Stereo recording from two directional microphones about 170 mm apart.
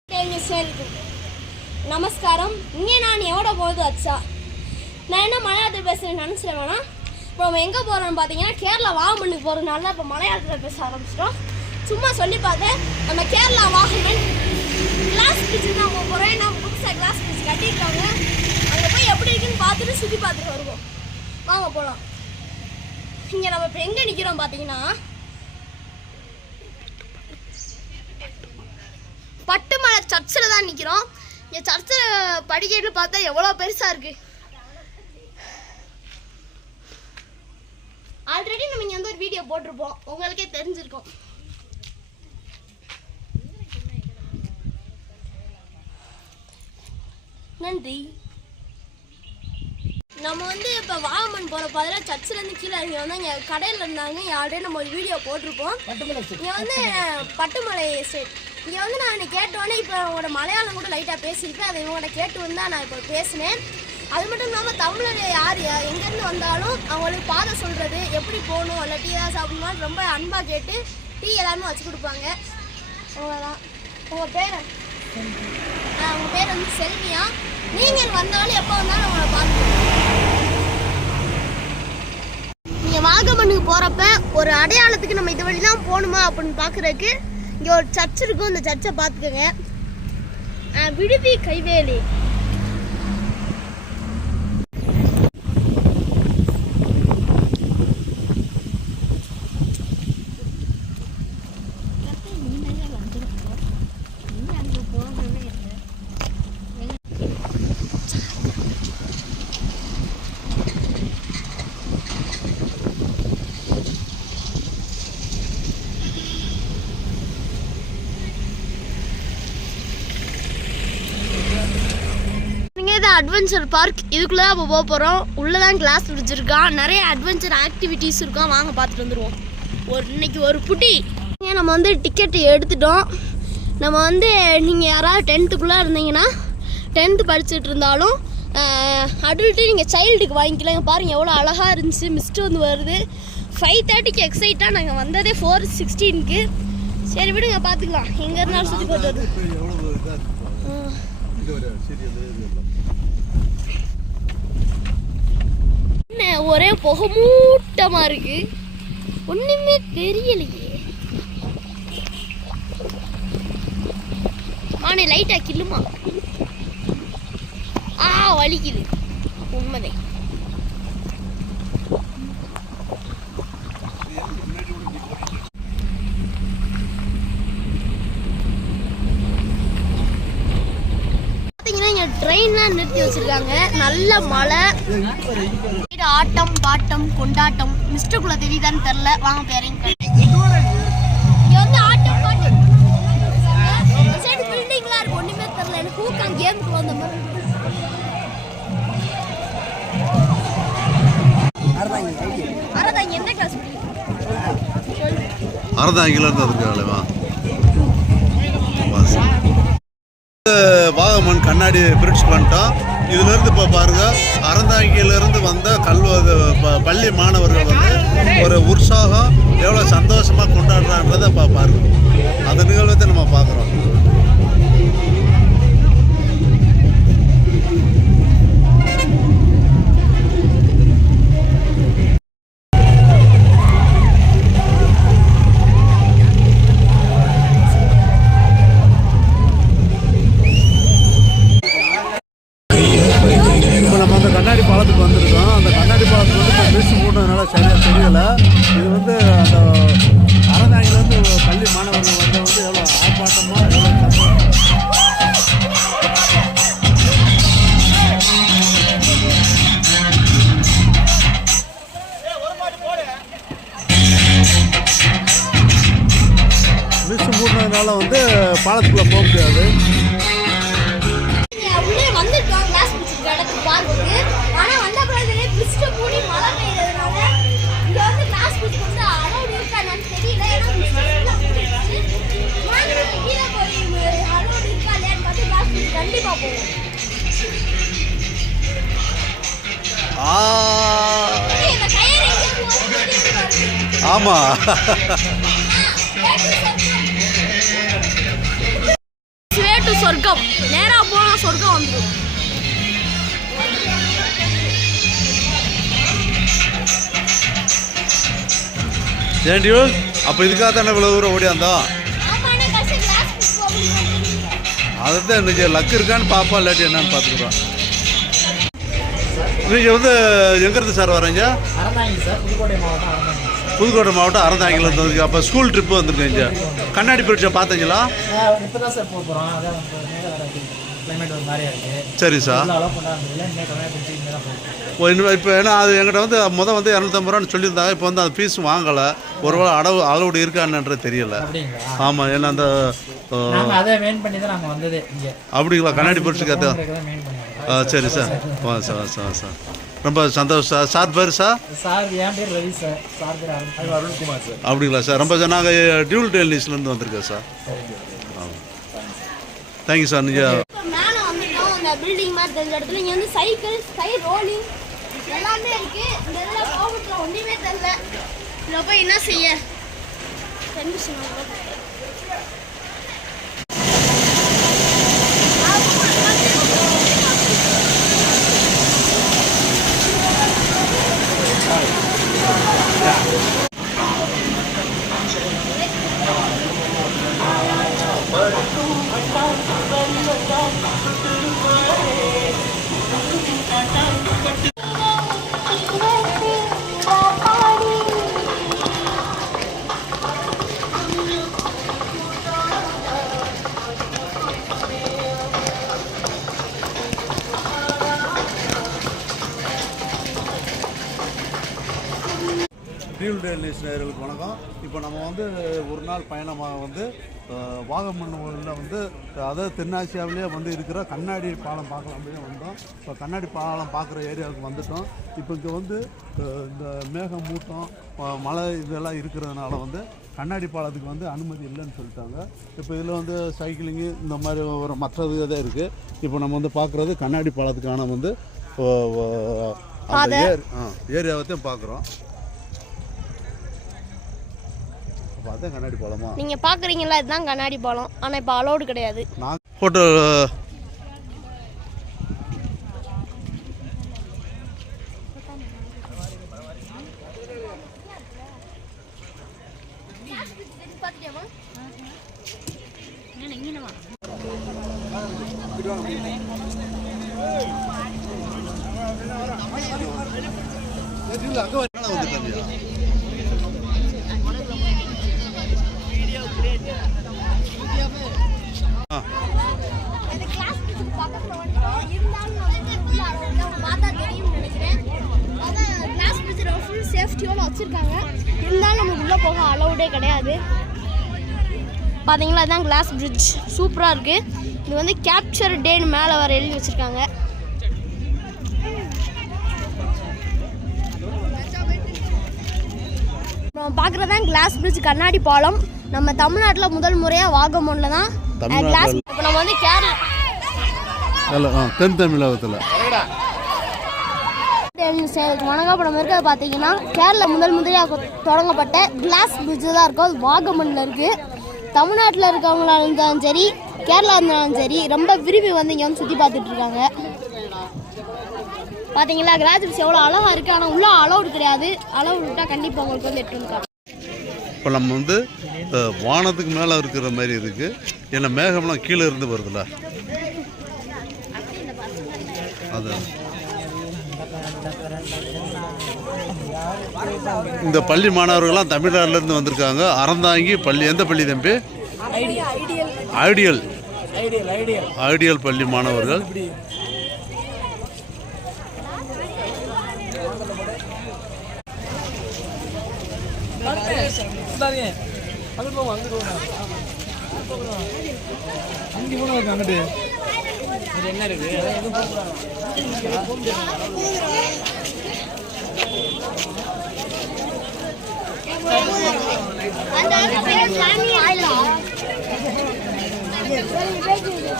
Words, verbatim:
நமஸ்காரம். இங்கே நான் எவ்வளோ போகுது அச்சா நான் என்ன மலையாளத்தில் பேசுகிறேன்னு நினச்சிட்டேன் வேணாம். இப்போ நம்ம எங்கே போகிறோம்னு பார்த்தீங்கன்னா கேரளா வாகமனுக்கு போகிறதுனால இப்போ மலையாளத்தில் பேச ஆரம்பிச்சிட்டோம். சும்மா சொல்லி பார்த்தேன். நம்ம கேரளா வாகமன் கிளாஸ் பிரிட்ஜுக்கு தான் போக போகிறோம். ஏன்னா புதுசாக கிளாஸ் பிரிட்ஜ் கட்டியிருக்காங்க. அங்கே போய் எப்படி இருக்குன்னு பார்த்துட்டு சுற்றி பார்த்துட்டு வருவோம். வாங்க போகலாம். இங்கே நம்ம இப்போ எங்கே நிற்கிறோம் பார்த்தீங்கன்னா பட்டுமலை சர்ச்சில் தான் நிற்கிறோம். இங்கே சர்ச்சில் படிக்கட்டு பார்த்தா எவ்வளோ பெருசாக இருக்குது. ஆல்ரெடி நம்ம இங்கே வந்து ஒரு வீடியோ போட்டிருப்போம், உங்களுக்கே தெரிஞ்சிருக்கோம். நன்றி. நம்ம வந்து இப்போ வாகமன் போகிற பதிலாக சர்ச்சிலேருந்து கீழே இங்கே வந்து இங்கே கடையில் இருந்தாங்க. இங்கே ஆல்ரெடி நம்ம ஒரு வீடியோ போட்டிருப்போம். இங்கே வந்து பட்டுமலை எஸ்டேட். இங்கே வந்து நான் கேட்டோன்னே இப்போ உங்களோட மலையாளம் கூட லைட்டாக பேசியிருப்பேன். அதை இவங்கள்ட்ட கேட்டு வந்தால் நான் இப்போ பேசினேன். அது மட்டும் இல்லாமல் தமிழர் யார் எங்கேருந்து வந்தாலும் அவங்களுக்கு பாதை சொல்கிறது, எப்படி போகணும், இல்லை டீ ஏதாவது சாப்பிடணும் ரொம்ப அன்பாக கேட்டு டீ எல்லாருமே வச்சு கொடுப்பாங்க. அவ்வளோதான். உங்கள் பேர் உங்கள் பேர் வந்து செல்வியா. நீங்கள் வந்தாலும் எப்போ வந்தாலும் உங்களை பார்த்துக்கணும். நீங்கள் வாகமனுக்கு போகிறப்ப ஒரு அடையாளத்துக்கு நம்ம இது வழி தான் போகணுமா அப்படின்னு பார்க்குறதுக்கு இங்கே ஒரு சர்ச் இருக்கும். இந்த சர்ச்சை பார்த்துக்கோங்க. விடுதி கைவேலி. அட்வென்ச்சர் பார்க் இதுக்குள்ளே தான் இப்போ போக போகிறோம். உள்ளே தான் கிளாஸ் பிடிச்சிருக்கான். நிறைய அட்வென்ச்சர் ஆக்டிவிட்டீஸ் இருக்கான். வாங்க பார்த்துட்டு வந்துடுவோம். ஒரு இன்னைக்கு ஒரு புட்டி நம்ம வந்து டிக்கெட்டு எடுத்துட்டோம். நம்ம வந்து நீங்கள் யாராவது டென்த்துக்குள்ளே இருந்தீங்கன்னா டென்த்து படிச்சுட்டு இருந்தாலும் அடல்ட்டு நீங்கள் சைல்டுக்கு வாங்கிக்கலாங்க. பாருங்கள் எவ்வளோ அழகாக இருந்துச்சு. மிஸ்ட்டு வந்து வருது. ஃபைவ் தேர்ட்டிக்கு எக்ஸைட்டாக நாங்கள் வந்ததே ஃபோர் சிக்ஸ்டீனுக்கு. சரி விடுங்க பார்த்துக்கலாம். எங்கே இருந்தாலும் சுற்றி போட்டு வருது. ஒரே புகை மூட்டமா இருக்கு. ஒண்ணுமே தெரியலையே. ஆனே லைட்டா கில்லுமா. ஆ வலிக்குது. உண்மைதான். ட்ரெயின்லாம் நிறுத்தி வச்சிருக்காங்க. நல்ல மழை, ஆட்டம் பாட்டம் கொண்டாட்டம். மிஸ்டருக்குள்ள தெரியுதான்னு தெரியல. வாங்க பேரிங்க. இங்க வந்து ஆட்டம் பாட்டம் சைடு பில்டிங்லாம் இருக்கு. ஒண்ணுமே தெரியல. எனக்கு ஊக்கம் கேமுக்கு வந்த மாதிரி. அரதாங்க எந்த கிளாஸ் படிக்கிறீங்க? அரதாங்கில இருந்து அதுக்குறேவா. வாகமன் கண்ணாடி பிரிட்ஜ் பண்ணிட்டோம். இதுலேருந்து இப்போ பாருங்கள், அறந்தாங்கியிலேருந்து வந்த கல்வ பள்ளி மாணவர்கள் வந்து ஒரு உற்சாகம் எவ்வளோ சந்தோஷமாக கொண்டாடுறான்றதை இப்போ பாருங்கள். அந்த நிகழ்வத்தை நம்ம பார்க்குறோம். கண்ணாடி பாலத்துக்கு வந்திருக்கோம். அந்த கண்ணாடி பாலத்துக்கு வந்து இப்போ மிஸ் போட்டதுனால சரியாக தெரியலை. இது வந்து அந்த அறந்தாங்கிலேருந்து பள்ளி மாணவர்கள் வந்து வந்து எவ்வளோ ஆர்ப்பாட்டமாக எவ்வளோ சந்தோஷம். மிஸ் போட்டதுனால வந்து பாலத்துக்குள்ளே போக முடியாது. ஆனா வந்த பிறகு பிஸ்ட் பூடி மழை பெய்யறதுனால இங்க வந்து கிளாஸ் பிடிச்சி வந்து அலோட் இருக்கான்னு தெரியல. ஏன்னா கீழே போய் அலோட் இருக்கா இல்லையான்னு பார்த்து கிளாஸ் பிடிச்சி கண்டிப்பா போவோம். ஆமா டு சொர்க்கம். நேரா போனா சொர்க்கம் வந்துடும். ஏண்டியோ அப்போ இதுக்காக தானே இவ்வளோ தூரம் ஓடியாந்தா? அதுதான் இன்னைக்கு லக்கு இருக்கான்னு பாப்பா இல்லாட்டி என்னன்னு பார்த்துக்குறோம். நீங்கள் வந்து எங்கேருந்து சார் வரீங்க? புதுக்கோட்டை மாவட்டம் அறந்தாங்கில இருந்து. அப்போ ஸ்கூல் ட்ரிப்பு வந்துருக்கீங்க. கண்ணாடி பரீட்சை பார்த்தீங்களா? சரி சார். இப்போ ஏன்னா அது எங்கிட்ட வந்து மொதல் வந்து இரநூத்தம்பது ரூபான்னு சொல்லியிருந்தாங்க. இப்போ வந்து அது ஃபீஸ் வாங்கலை. ஒரு வேளை அளவு அளவுடு இருக்கான்றது தெரியல. ஆமாம், ஏன்னா அந்த அப்படிங்களா கண்ணாடி பரீட்சைக்கு? ஆ சரி சார். ஆ சார் சார் சார் ரொம்ப சந்தோஷம் சார். சார் பேர் சார்? சார் என் பேர் ரவி சார். சார் பேர் அருண்குமார் சார். அப்படிங்களா சார்? ரொம்ப சார் நாங்கள் டியூல் டெல்லிஸ்லேருந்து வந்திருக்கோம் சார். ஆமாம், தேங்க்யூ சார். நீங்கள் மேலே வந்துட்டோம். அந்த பில்டிங் மாதிரி தெரிஞ்ச இடத்துல இங்கே வந்து சைக்கிள், ஸ்கை ரோலிங் எல்லாமே இருக்குது. இந்த இதில் கோபத்தில் ஒன்றுமே தெரியல. இதில் போய் என்ன செய்ய பெர்மிஷன் டியூல் டெல்லிஸ் நேயர்களுக்கு வணக்கம். இப்போ நம்ம வந்து ஒரு நாள் பயணமாக வந்து வாகமன் ஊரில் வந்து அதாவது தென்னாசியாவிலேயே வந்து இருக்கிற கண்ணாடி பாலம் பார்க்கலாம் அப்படின்னு வந்தோம். இப்போ கண்ணாடி பாலம் பார்க்குற ஏரியாவுக்கு வந்துட்டோம். இப்போ இங்கே வந்து இந்த மேகம் மூட்டம் மழை இதெல்லாம் இருக்கிறதுனால வந்து கண்ணாடி பாலத்துக்கு வந்து அனுமதி இல்லைன்னு சொல்லிட்டாங்க. இப்போ இதில் வந்து சைக்கிளிங்கு இந்த மாதிரி ஒரு மற்றது தான் இருக்குது. இப்போ நம்ம வந்து பார்க்குறது கண்ணாடி பாலத்துக்கான வந்து அந்த ஏர் ஏரியாவத்தையும் பார்க்குறோம். அதான் கண்ணாடி பாலமா நீங்கள் பார்க்குறீங்களா? இதுதான் கண்ணாடி பாலம். ஆனால் இப்போ அலோடு கிடையாது. நான் ஃபோட்டோ வச்சிருக்காங்க. இருந்தாலும் நமக்கு உள்ளே போக அலவுடே கிடையாது. பார்த்தீங்களா, அதுதான் கிளாஸ் பிரிட்ஜ். சூப்பராக இருக்குது. இது வந்து கேப்சர் டேன்னு மேலே வர எழுதி வச்சுருக்காங்க. நம்ம பார்க்குறது தான் கிளாஸ் பிரிட்ஜ் கண்ணாடி பாலம். நம்ம தமிழ்நாட்டில் முதல் முறையாக வாகமோனில் தான் கிளாஸ். இப்போ நம்ம வந்து கேரளா தென் தமிழகத்தில் வணக்கப்படம் இருக்கிறது பார்த்தீங்கன்னா கேரளா முதல் முதலியாக தொடங்கப்பட்ட கிளாஸ் பிரிட்ஜ் தான் இருக்கும். அது வாகமனில் இருக்குது. தமிழ்நாட்டில் இருக்கவங்களாக இருந்தாலும் சரி, கேரளா இருந்தாலும் சரி, ரொம்ப விரும்பி வந்து இங்கே வந்து சுற்றி பார்த்துட்டு இருக்காங்க. பார்த்தீங்களா கிளாஸ் பிரிட்ஜ் எவ்வளோ அழகாக இருக்குது. ஆனால் உள்ள அலவுட் கிடையாது. அலவுட் விட்டால் கண்டிப்பாக உங்களுக்கு வந்து எட்டு இருக்காங்க. இப்போ நம்ம வந்து வானத்துக்கு மேலே இருக்கிற மாதிரி இருக்குது. ஏன்னா மேகம்லாம் கீழே இருந்து வருதுல்ல, அது இந்த பள்ளி மாணவர்கள்லாம் தமிழ்நாட்டிலேருந்து வந்திருக்காங்க. அறந்தாங்கி பள்ளி. எந்த பள்ளி தம்பி? ஐடியல் ஐடியல் பள்ளி மாணவர்கள். என்ன இருக்கு?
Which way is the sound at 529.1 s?
60° left (ahead or behind).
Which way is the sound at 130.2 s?
40° right (ahead or behind).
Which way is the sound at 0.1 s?
35° left (ahead or behind).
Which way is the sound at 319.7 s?
Centre (ahead or behind).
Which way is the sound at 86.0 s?
Centre (ahead or behind).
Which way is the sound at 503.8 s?
15° left (ahead or behind).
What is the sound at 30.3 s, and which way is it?
A woman's voice, 20° left (ahead or behind).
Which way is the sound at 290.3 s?
10° left (ahead or behind).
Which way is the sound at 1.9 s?
35° left (ahead or behind).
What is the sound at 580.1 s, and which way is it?
Speech, 40° left (ahead or behind).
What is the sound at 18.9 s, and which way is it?
Speech, 35° left (ahead or behind).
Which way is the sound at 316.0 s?
10° right (ahead or behind).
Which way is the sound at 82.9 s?
30° right (ahead or behind).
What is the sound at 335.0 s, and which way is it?
A man's voice, 15° left (ahead or behind).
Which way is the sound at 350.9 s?
5° left (ahead or behind).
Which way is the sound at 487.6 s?
35° right (ahead or behind).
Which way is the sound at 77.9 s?
20° left (ahead or behind).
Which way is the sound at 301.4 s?
20° right (ahead or behind).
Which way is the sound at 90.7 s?
40° left (ahead or behind).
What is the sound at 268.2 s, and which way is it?
Music, 15° left (ahead or behind).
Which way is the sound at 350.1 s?
5° left (ahead or behind).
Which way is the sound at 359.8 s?
5° left (ahead or behind).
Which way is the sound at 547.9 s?
Centre (ahead or behind).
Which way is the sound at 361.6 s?
40° left (ahead or behind).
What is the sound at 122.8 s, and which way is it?
Speech, 20° left (ahead or behind).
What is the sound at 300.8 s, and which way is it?
Music, 10° right (ahead or behind).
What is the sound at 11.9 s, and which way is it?
Speech, 35° left (ahead or behind).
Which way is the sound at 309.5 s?
Centre (ahead or behind).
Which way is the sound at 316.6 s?
Centre (ahead or behind).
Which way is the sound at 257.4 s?
20° right (ahead or behind).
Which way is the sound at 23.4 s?
35° left (ahead or behind).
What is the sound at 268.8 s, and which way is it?
Speech, 90° left.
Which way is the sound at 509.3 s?
10° left (ahead or behind).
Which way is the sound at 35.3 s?
20° left (ahead or behind).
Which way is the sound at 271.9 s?
35° left (ahead or behind).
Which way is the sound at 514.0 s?
15° left (ahead or behind).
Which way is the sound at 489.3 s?
40° right (ahead or behind).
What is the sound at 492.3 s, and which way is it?
A woman's voice, 20° right (ahead or behind).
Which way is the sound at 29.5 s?
15° left (ahead or behind).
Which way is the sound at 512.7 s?
15° left (ahead or behind).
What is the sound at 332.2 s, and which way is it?
A man's voice, 5° left (ahead or behind).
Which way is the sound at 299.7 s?
5° right (ahead or behind).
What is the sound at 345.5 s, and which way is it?
A man's voice, 5° left (ahead or behind).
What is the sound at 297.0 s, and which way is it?
Music, 90° left.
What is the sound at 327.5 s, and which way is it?
A man's voice, 5° left (ahead or behind).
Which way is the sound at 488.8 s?
50° right (ahead or behind).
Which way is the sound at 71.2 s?
15° left (ahead or behind).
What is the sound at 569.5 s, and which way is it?
Speech, 90° left.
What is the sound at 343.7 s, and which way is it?
Speech, 30° left (ahead or behind).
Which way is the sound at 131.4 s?
15° right (ahead or behind).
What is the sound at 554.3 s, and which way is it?
Speech, 30° left (ahead or behind).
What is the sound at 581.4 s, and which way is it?
Speech, 50° left (ahead or behind).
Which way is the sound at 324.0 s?
5° right (ahead or behind).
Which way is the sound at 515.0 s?
20° left (ahead or behind).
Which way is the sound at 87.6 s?
15° left (ahead or behind).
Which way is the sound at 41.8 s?
25° right (ahead or behind).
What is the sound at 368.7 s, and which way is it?
A woman's voice, 90° left.